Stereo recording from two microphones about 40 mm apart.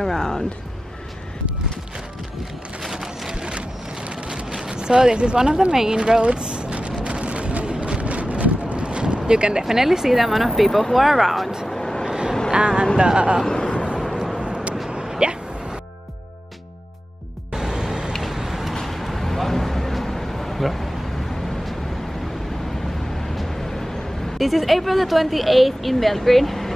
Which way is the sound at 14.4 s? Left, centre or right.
Right.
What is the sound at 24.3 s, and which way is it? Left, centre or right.
Speech, centre.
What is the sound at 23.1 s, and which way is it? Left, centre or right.
Vehicle, centre.